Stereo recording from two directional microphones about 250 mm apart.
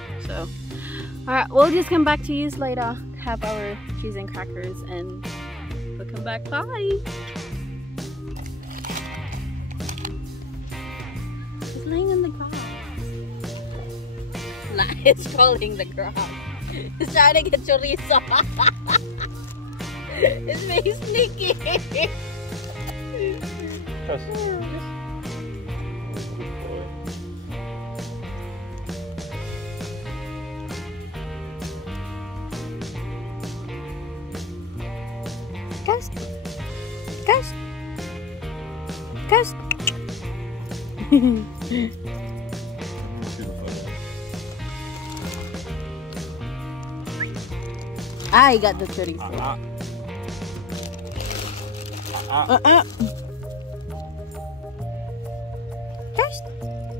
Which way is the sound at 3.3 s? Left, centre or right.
Centre.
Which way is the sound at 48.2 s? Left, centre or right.
Centre.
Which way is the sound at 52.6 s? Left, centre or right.
Left.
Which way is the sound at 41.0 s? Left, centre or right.
Centre.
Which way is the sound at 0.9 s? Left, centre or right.
Centre.